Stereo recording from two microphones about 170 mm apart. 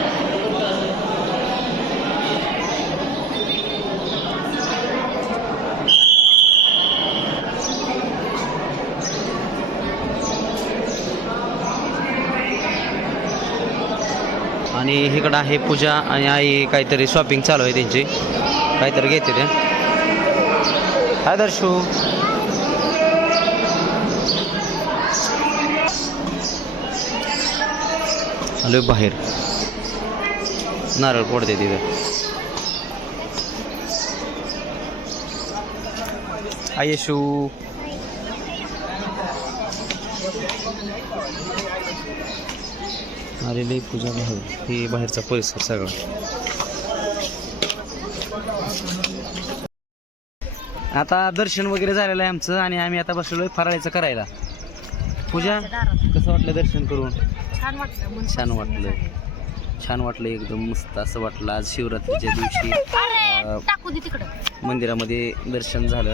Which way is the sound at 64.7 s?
15° left (ahead or behind).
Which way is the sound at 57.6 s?
10° right (ahead or behind).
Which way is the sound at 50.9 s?
20° left (ahead or behind).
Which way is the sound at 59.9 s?
20° left (ahead or behind).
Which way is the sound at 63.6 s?
20° right (ahead or behind).